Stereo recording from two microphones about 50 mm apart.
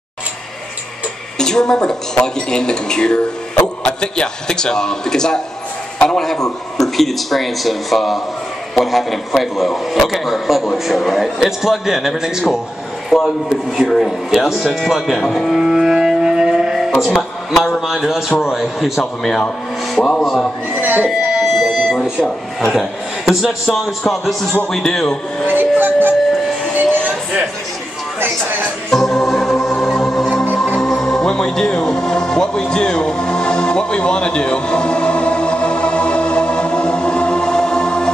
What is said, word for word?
Did you remember to plug in the computer? Oh, I think, yeah, I think so. Um, because I, I don't want to have a repeated experience of uh, what happened in Pueblo. Okay. Or a Pueblo show, right? It's plugged in. Everything's cool. Plug the computer in. Yes, it's plugged in. Okay. That's my, my reminder. That's Roy. He's helping me out. Well, uh, so. Hey, if you guys enjoy the show. Okay. This next song is called This Is What We Do. When we do what we do, what we want to do.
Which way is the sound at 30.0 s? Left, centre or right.
Centre.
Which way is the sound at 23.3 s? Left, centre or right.
Centre.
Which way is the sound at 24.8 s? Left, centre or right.
Centre.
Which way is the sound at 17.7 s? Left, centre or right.
Centre.